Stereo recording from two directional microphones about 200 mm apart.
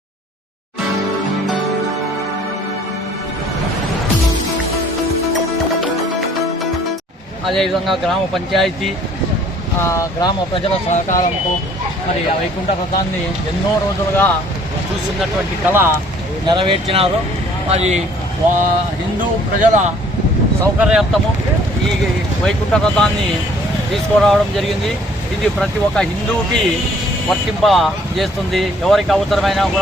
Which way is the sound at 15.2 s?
10° right (ahead or behind).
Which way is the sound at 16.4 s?
25° right (ahead or behind).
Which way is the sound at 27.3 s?
Centre (ahead or behind).